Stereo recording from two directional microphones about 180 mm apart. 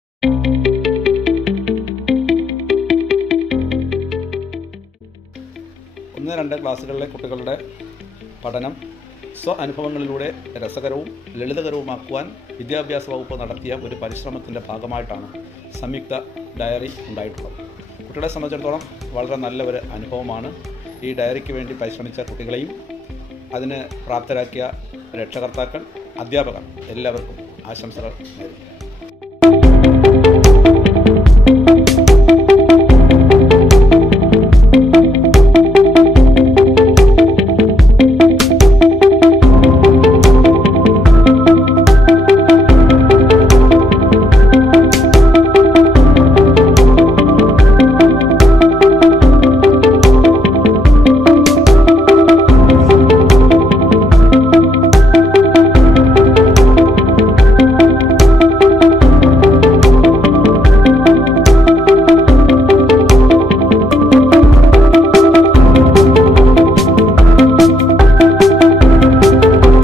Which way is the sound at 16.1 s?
40° left (ahead or behind).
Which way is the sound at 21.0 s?
40° left (ahead or behind).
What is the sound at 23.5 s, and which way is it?
Speech, 40° left (ahead or behind).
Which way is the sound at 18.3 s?
40° left (ahead or behind).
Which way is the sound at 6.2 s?
40° left (ahead or behind).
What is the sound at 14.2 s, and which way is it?
Speech, 40° left (ahead or behind).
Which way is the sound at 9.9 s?
40° left (ahead or behind).